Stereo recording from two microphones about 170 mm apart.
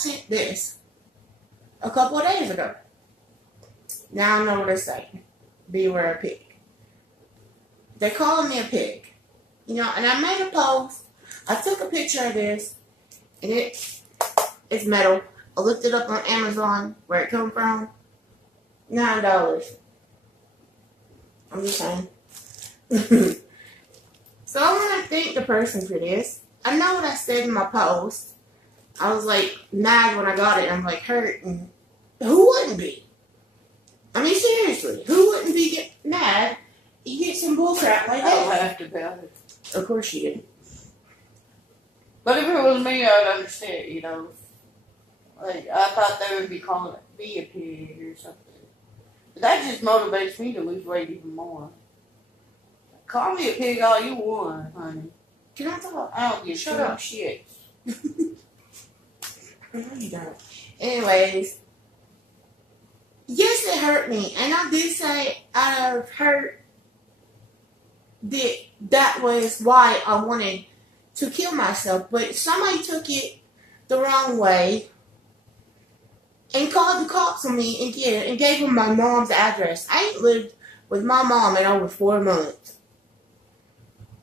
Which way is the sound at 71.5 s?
20° right (ahead or behind).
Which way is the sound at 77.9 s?
20° right (ahead or behind).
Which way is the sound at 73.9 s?
20° right (ahead or behind).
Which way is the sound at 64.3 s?
20° right (ahead or behind).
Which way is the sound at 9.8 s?
25° right (ahead or behind).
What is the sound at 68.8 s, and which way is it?
Speech, 25° right (ahead or behind).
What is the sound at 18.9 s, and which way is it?
A woman's voice, 10° right (ahead or behind).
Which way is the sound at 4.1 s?
20° right (ahead or behind).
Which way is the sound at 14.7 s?
20° right (ahead or behind).